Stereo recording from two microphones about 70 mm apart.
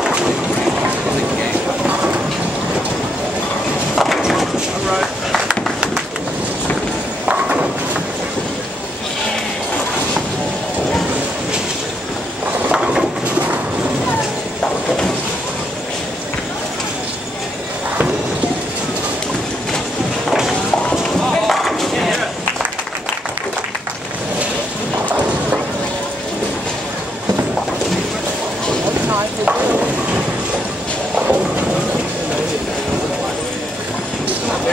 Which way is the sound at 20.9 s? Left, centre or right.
Centre.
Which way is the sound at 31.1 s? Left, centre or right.
Centre.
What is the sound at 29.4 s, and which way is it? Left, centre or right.
Stir, centre.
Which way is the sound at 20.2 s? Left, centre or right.
Centre.